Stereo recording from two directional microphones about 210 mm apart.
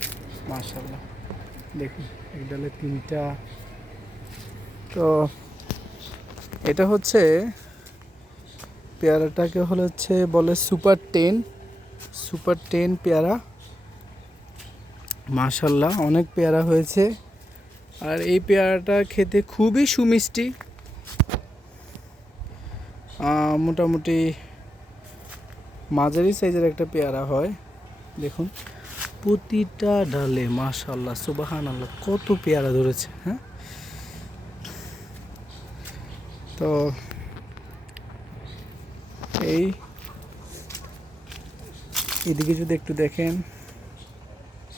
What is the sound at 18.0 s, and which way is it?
Speech, centre (ahead or behind).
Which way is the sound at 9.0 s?
Centre (ahead or behind).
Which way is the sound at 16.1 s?
5° right (ahead or behind).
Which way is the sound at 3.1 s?
10° right (ahead or behind).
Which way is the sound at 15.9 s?
15° left (ahead or behind).